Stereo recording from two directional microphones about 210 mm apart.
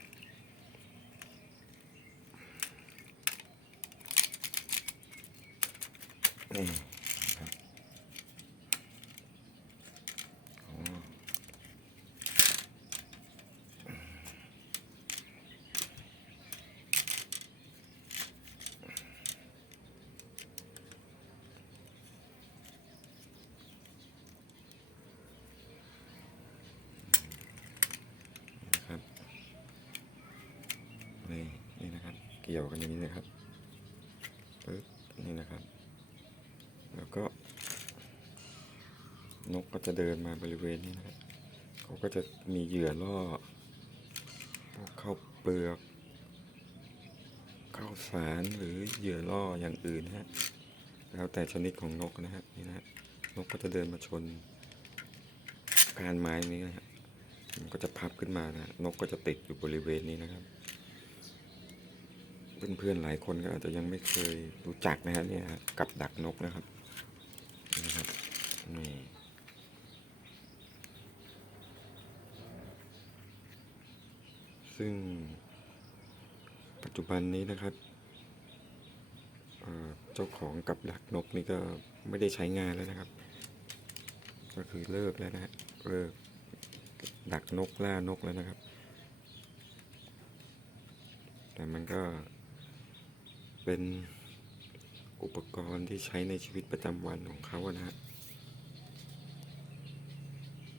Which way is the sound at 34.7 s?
15° left (ahead or behind).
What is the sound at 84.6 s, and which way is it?
Speech, 10° right (ahead or behind).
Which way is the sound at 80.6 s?
Centre (ahead or behind).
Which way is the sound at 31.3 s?
Centre (ahead or behind).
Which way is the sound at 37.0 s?
5° left (ahead or behind).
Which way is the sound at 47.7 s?
Centre (ahead or behind).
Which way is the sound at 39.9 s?
5° left (ahead or behind).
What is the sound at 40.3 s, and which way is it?
Speech, 5° left (ahead or behind).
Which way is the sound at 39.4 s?
5° left (ahead or behind).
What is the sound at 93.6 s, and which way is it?
Speech, 5° left (ahead or behind).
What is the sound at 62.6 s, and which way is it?
Speech, centre (ahead or behind).